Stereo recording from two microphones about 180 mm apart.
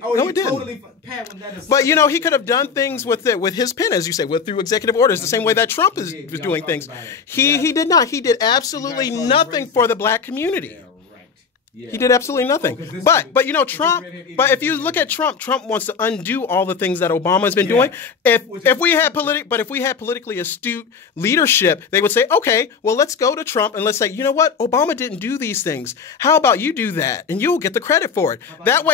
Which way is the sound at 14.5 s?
10° left (ahead or behind).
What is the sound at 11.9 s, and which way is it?
Speech, 15° left (ahead or behind).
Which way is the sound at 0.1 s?
20° left (ahead or behind).